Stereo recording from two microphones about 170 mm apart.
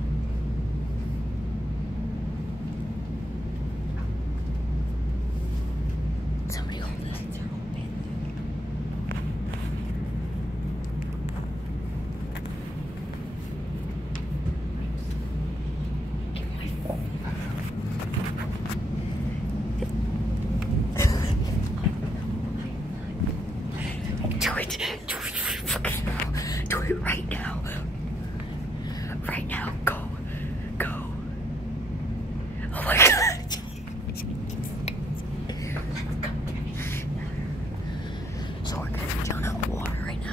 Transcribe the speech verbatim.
Somebody hold the lights are open. Give me my phone. Do it. Do it. Fucking do it right now. Right now. Go. Go. Oh my god. So we're gonna be down on water right now.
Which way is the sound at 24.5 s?
Centre (ahead or behind).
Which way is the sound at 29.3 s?
10° left (ahead or behind).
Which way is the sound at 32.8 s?
15° left (ahead or behind).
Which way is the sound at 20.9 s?
15° left (ahead or behind).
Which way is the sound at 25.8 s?
15° left (ahead or behind).